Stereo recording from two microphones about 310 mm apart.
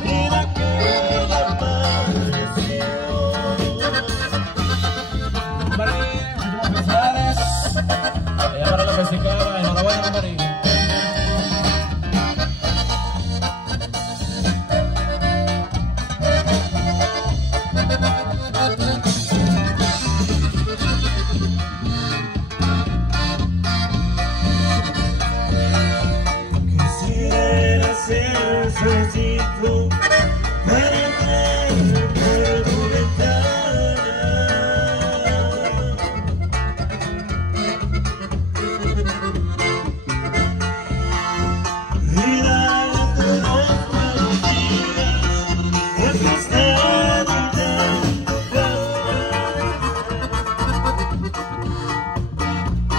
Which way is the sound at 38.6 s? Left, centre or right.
Right.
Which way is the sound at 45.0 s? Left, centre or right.
Left.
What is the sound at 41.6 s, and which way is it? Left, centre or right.
Music, right.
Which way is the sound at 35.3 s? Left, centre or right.
Right.